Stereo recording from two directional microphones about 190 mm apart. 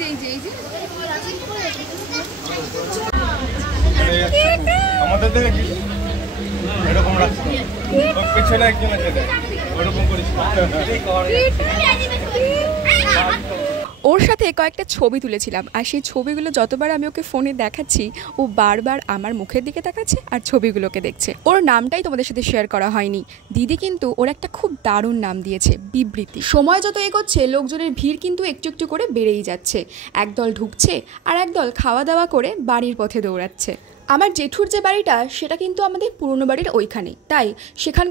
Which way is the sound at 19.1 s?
40° right (ahead or behind).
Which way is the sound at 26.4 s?
25° right (ahead or behind).